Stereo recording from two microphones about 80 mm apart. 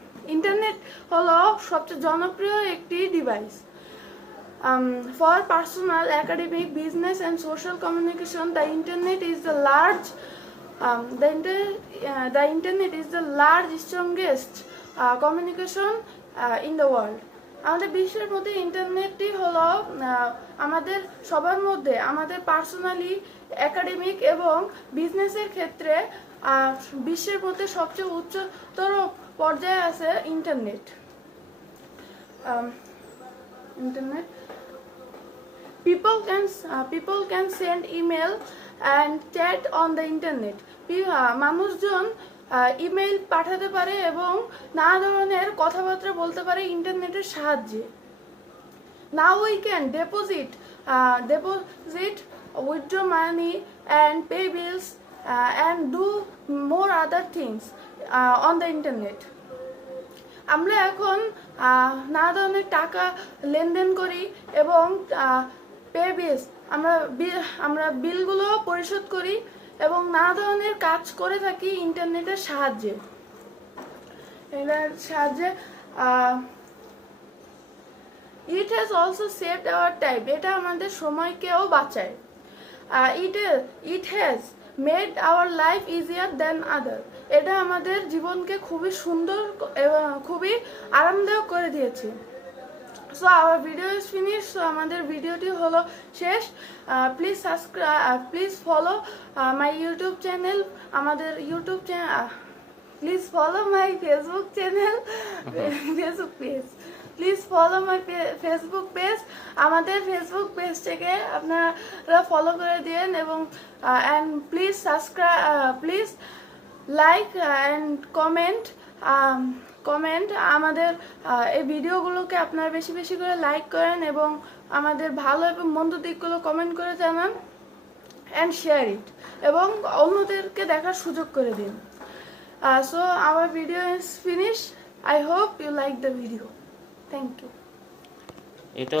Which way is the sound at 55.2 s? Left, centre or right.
Right.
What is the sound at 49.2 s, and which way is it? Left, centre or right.
A woman's voice, right.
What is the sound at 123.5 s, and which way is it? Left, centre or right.
A woman's voice, right.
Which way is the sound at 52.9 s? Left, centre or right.
Right.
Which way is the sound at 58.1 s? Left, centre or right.
Right.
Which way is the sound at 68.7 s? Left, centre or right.
Right.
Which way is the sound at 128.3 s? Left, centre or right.
Right.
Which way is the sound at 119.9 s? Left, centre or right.
Centre.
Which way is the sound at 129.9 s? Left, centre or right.
Right.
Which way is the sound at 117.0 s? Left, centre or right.
Right.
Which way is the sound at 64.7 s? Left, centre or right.
Right.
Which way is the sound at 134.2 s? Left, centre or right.
Centre.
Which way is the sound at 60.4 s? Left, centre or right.
Right.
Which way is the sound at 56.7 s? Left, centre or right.
Right.